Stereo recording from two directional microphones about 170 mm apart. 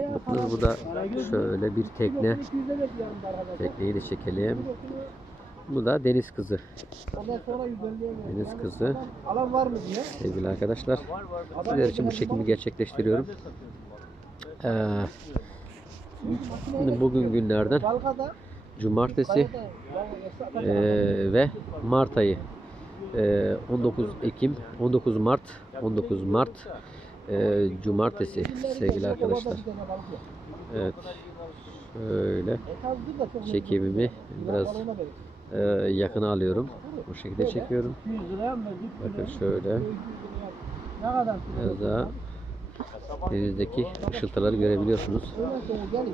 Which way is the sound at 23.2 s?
5° left (ahead or behind).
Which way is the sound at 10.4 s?
10° left (ahead or behind).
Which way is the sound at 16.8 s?
10° left (ahead or behind).